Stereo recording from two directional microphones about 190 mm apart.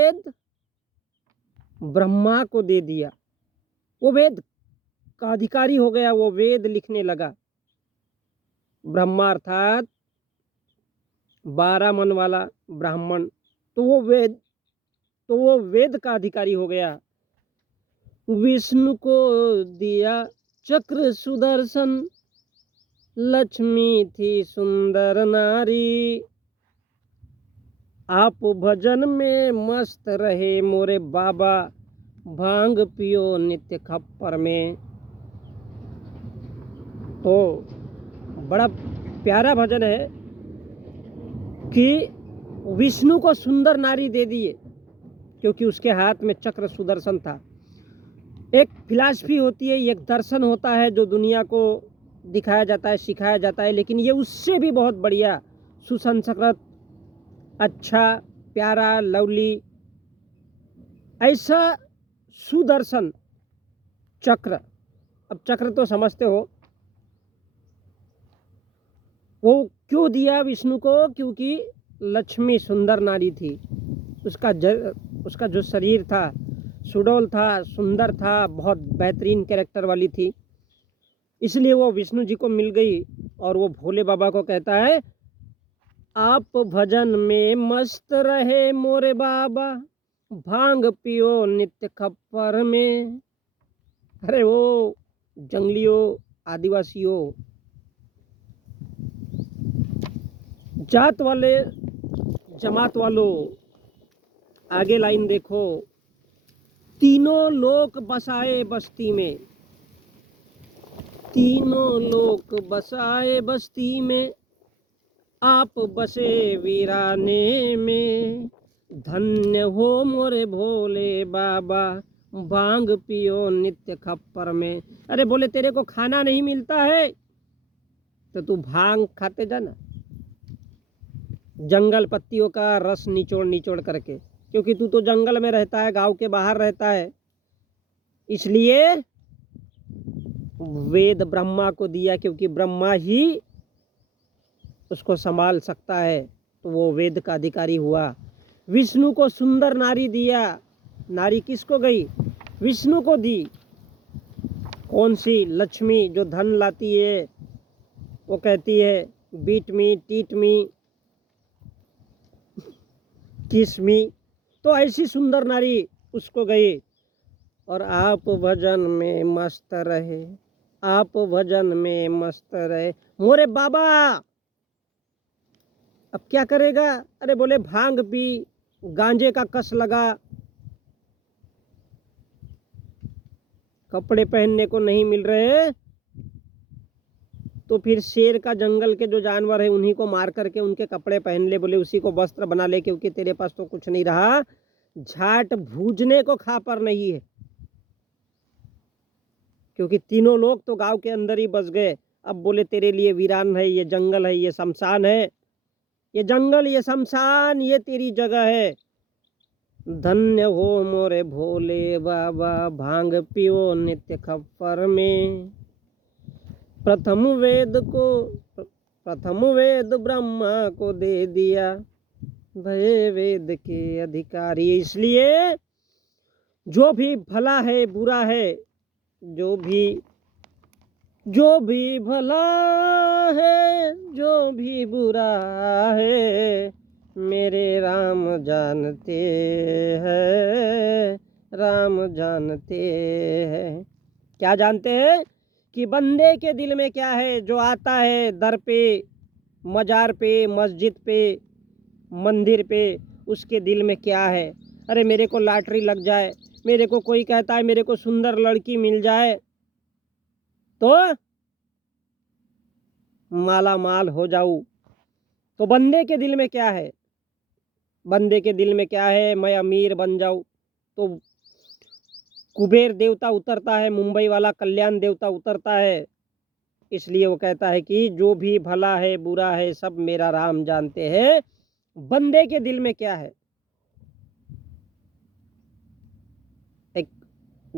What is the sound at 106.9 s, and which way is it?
Speech, 15° left (ahead or behind).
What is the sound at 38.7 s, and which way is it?
Vehicle, 10° right (ahead or behind).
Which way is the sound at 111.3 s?
15° left (ahead or behind).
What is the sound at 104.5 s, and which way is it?
Speech, 15° left (ahead or behind).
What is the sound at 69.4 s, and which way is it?
Speech, 15° left (ahead or behind).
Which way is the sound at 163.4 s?
15° left (ahead or behind).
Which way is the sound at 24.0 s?
20° left (ahead or behind).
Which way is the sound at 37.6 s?
5° right (ahead or behind).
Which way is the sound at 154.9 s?
20° left (ahead or behind).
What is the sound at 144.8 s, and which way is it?
Speech, 15° left (ahead or behind).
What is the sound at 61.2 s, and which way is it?
Speech, 15° left (ahead or behind).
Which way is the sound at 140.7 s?
15° left (ahead or behind).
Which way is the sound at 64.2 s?
15° left (ahead or behind).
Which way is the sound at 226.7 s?
15° left (ahead or behind).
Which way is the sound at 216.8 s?
15° left (ahead or behind).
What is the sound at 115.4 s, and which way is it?
Speech, 15° left (ahead or behind).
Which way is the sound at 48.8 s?
15° left (ahead or behind).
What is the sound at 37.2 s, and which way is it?
Speech, 15° left (ahead or behind).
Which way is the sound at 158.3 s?
15° left (ahead or behind).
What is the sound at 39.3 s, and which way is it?
Speech, 15° left (ahead or behind).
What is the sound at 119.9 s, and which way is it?
Mantra, 20° left (ahead or behind).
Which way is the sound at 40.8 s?
5° right (ahead or behind).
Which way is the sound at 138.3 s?
15° left (ahead or behind).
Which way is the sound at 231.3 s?
15° left (ahead or behind).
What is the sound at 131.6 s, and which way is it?
Mantra, 15° left (ahead or behind).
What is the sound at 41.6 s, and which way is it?
A woman's voice, 15° left (ahead or behind).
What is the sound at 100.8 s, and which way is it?
Speech, 15° left (ahead or behind).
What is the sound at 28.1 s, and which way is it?
Speech, 15° left (ahead or behind).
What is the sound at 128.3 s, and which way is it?
Mantra, 15° left (ahead or behind).